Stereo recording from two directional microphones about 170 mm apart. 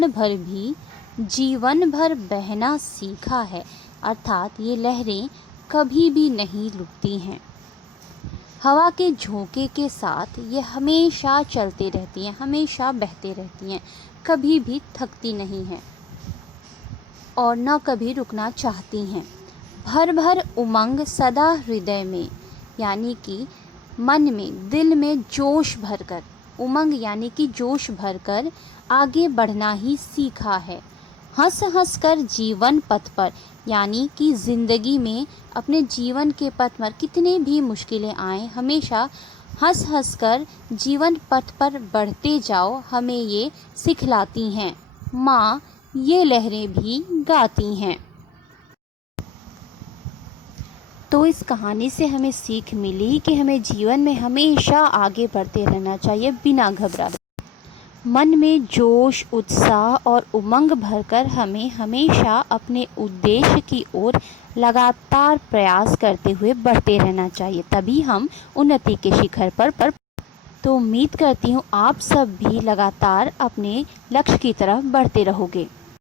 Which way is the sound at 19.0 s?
30° left (ahead or behind).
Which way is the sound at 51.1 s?
55° left (ahead or behind).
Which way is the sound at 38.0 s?
30° left (ahead or behind).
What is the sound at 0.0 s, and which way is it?
A woman's voice, 30° left (ahead or behind).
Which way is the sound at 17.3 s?
25° left (ahead or behind).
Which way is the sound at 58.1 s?
40° left (ahead or behind).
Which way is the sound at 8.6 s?
25° left (ahead or behind).